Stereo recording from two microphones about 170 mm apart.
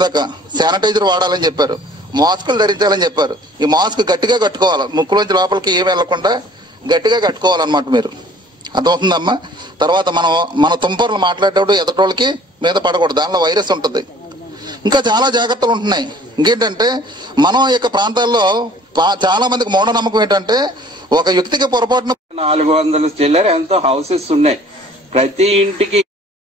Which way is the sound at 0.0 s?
25° right (ahead or behind).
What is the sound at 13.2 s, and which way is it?
A man's voice, 25° right (ahead or behind).